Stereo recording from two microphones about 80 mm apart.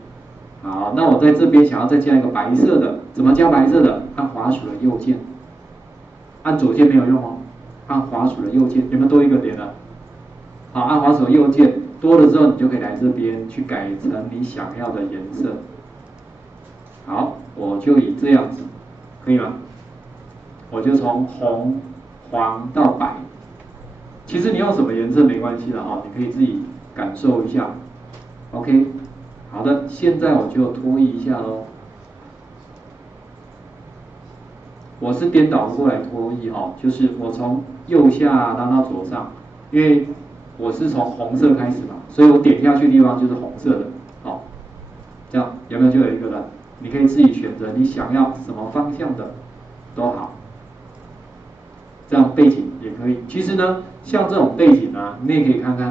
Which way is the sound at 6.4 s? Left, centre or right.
Centre.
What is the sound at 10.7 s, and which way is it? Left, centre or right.
Speech, centre.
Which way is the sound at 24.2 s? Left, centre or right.
Centre.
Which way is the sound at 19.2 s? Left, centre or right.
Left.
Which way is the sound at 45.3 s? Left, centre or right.
Centre.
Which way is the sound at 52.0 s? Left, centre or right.
Centre.